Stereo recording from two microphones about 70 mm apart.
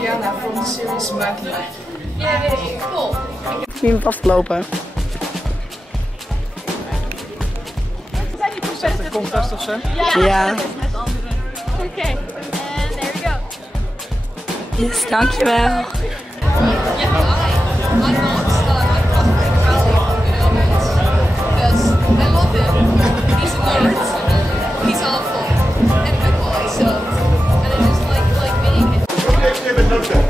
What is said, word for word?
Jana from the series Maki. Yay, cool. Zie je hem vastlopen? Zijn die procenten? Een contest of zo? Ja. Ja. Met anderen. Oké. Okay. And there we go. Yes, dankjewel.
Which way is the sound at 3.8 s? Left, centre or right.
Left.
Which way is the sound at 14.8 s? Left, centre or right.
Centre.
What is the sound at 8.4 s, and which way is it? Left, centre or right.
Music, centre.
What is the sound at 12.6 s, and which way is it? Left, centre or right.
Music, centre.